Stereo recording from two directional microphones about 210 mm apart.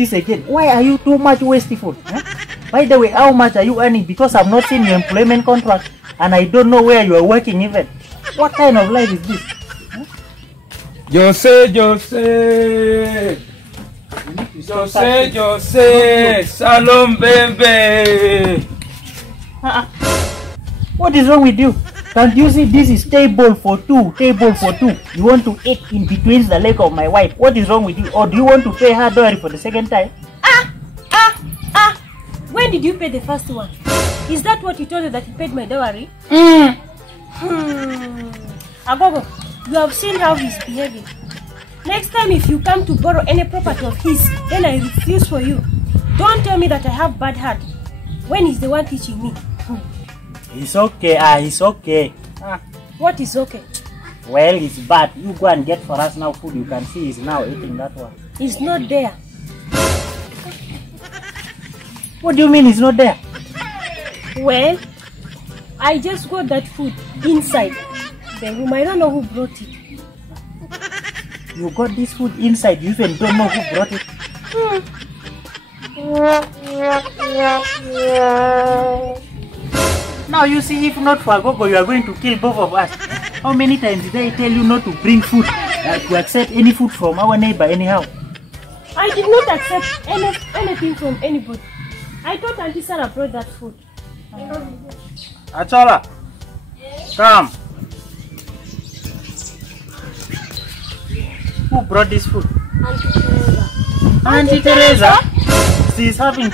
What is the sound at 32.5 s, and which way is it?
A woman's voice, 5° left (ahead or behind).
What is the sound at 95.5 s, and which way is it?
Speech, 5° left (ahead or behind).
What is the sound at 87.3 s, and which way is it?
Speech, 15° right (ahead or behind).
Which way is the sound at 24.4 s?
Centre (ahead or behind).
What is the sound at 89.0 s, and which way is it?
A child's voice, centre (ahead or behind).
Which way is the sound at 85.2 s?
Centre (ahead or behind).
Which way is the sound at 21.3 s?
10° right (ahead or behind).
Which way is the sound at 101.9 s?
5° left (ahead or behind).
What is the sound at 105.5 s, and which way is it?
Music, centre (ahead or behind).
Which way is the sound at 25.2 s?
15° right (ahead or behind).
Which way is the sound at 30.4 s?
Centre (ahead or behind).